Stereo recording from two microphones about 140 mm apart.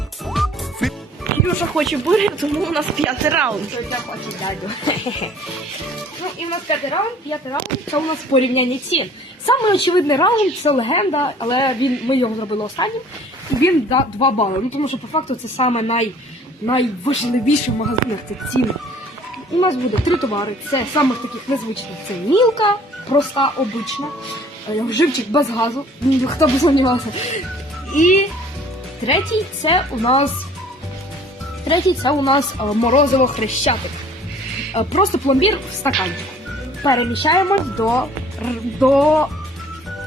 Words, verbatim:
Ксюша хоче бургер, тому у нас п'ятий раунд. Що я хочу, дядю. Ну і у нас п'ятий раунд, п'ятий раунд, це у нас порівняння цін. Саме очевидний раунд, це легенда, але він, ми його зробили останнім. І він да, два бали, ну тому що по факту це саме най, найважливіше в магазинах, це ціни. У нас буде три товари, це саме таких незвичних, це мілка, проста, обична, живчик без газу, хто б сумнівався. І третій це у нас, третій це у нас морозиво Хрещатик. Просто пломбір в стаканчику. Переміщаємось до, до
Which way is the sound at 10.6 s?
45° left (ahead or behind).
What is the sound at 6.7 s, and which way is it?
A woman's voice, 35° left (ahead or behind).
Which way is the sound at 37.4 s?
20° left (ahead or behind).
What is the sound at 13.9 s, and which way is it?
Speech, 45° left (ahead or behind).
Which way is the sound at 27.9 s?
65° left (ahead or behind).